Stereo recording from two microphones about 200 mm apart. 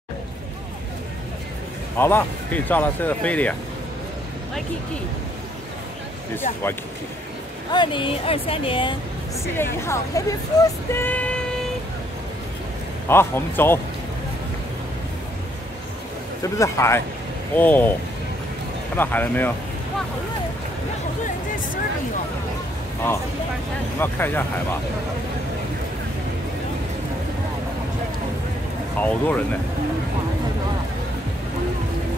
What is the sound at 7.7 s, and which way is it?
Speech, 25° left (ahead or behind).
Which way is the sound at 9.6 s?
15° left (ahead or behind).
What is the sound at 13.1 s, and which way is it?
Speech, 10° left (ahead or behind).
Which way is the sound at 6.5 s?
35° left (ahead or behind).